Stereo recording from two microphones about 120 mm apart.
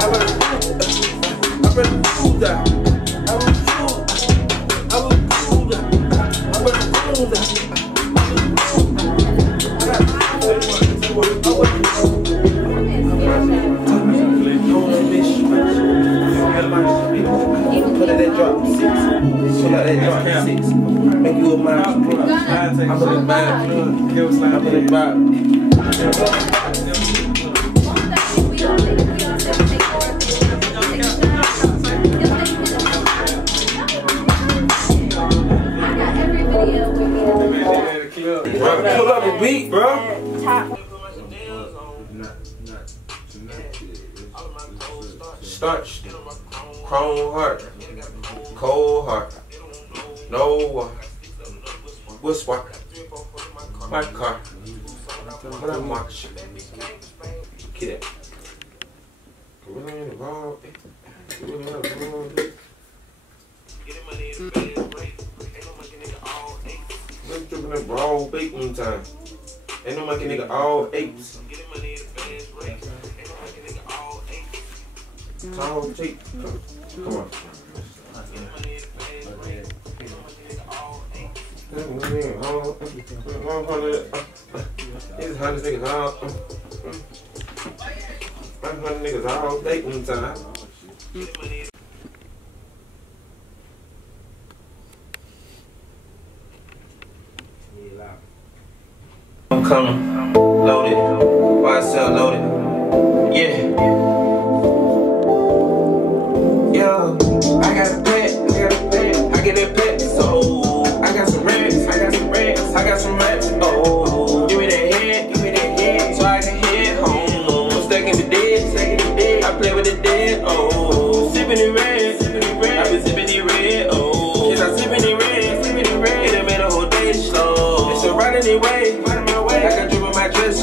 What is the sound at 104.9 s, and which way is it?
Music, 40° right (ahead or behind).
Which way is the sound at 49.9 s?
5° left (ahead or behind).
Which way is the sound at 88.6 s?
Centre (ahead or behind).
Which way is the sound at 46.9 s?
Centre (ahead or behind).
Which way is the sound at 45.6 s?
5° right (ahead or behind).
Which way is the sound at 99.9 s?
10° left (ahead or behind).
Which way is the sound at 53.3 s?
Centre (ahead or behind).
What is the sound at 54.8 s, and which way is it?
Music, 5° left (ahead or behind).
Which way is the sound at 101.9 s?
5° right (ahead or behind).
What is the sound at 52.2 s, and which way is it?
Speech, 5° right (ahead or behind).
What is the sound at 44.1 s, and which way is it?
Music, 5° left (ahead or behind).